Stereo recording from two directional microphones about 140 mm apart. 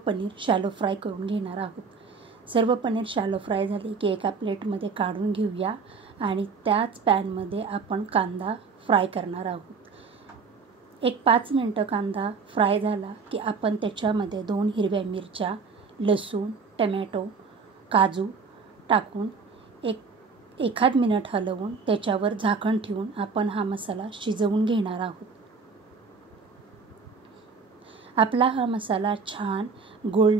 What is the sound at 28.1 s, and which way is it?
A woman's voice, 40° right (ahead or behind).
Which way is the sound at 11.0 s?
40° right (ahead or behind).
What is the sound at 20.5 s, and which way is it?
A woman's voice, 40° right (ahead or behind).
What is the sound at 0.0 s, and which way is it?
A woman's voice, 35° right (ahead or behind).